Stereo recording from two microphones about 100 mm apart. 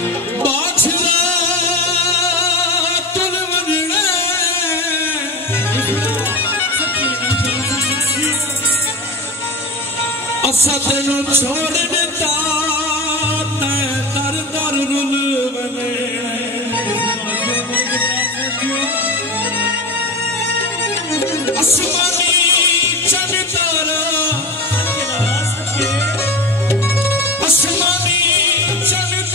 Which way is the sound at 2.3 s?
25° left (ahead or behind).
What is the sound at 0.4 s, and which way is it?
Music, 20° left (ahead or behind).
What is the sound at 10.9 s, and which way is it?
Music, 20° right (ahead or behind).